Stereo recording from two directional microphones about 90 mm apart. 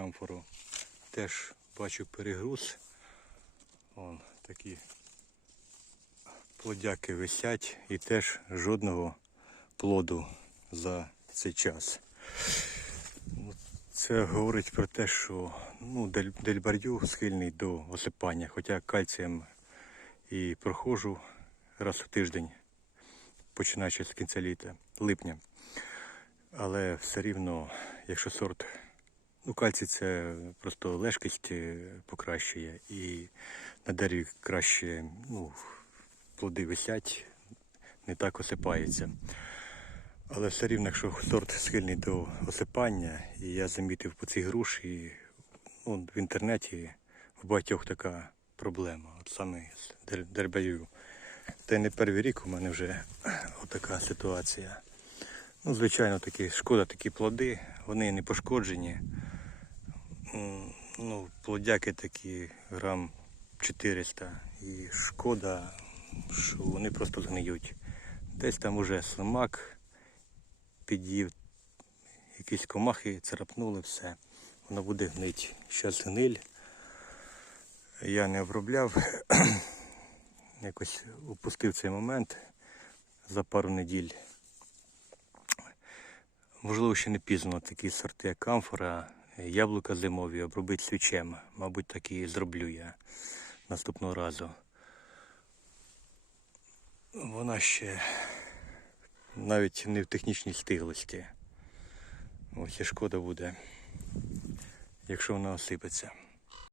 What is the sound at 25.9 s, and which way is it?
Speech, 20° left (ahead or behind).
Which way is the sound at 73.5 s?
45° left (ahead or behind).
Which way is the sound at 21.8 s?
20° left (ahead or behind).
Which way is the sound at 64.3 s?
35° left (ahead or behind).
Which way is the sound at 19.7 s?
Centre (ahead or behind).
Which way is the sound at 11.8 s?
35° left (ahead or behind).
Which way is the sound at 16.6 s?
35° left (ahead or behind).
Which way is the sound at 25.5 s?
45° left (ahead or behind).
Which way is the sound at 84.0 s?
50° left (ahead or behind).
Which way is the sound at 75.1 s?
60° left (ahead or behind).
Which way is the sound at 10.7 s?
60° left (ahead or behind).